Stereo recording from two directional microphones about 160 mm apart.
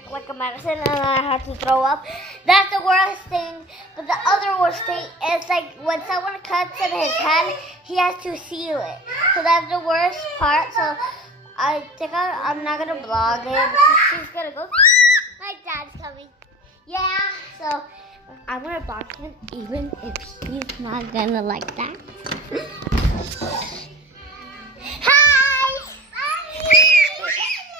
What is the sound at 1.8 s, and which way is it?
A woman's voice, centre (ahead or behind).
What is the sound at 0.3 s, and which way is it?
Speech, 10° left (ahead or behind).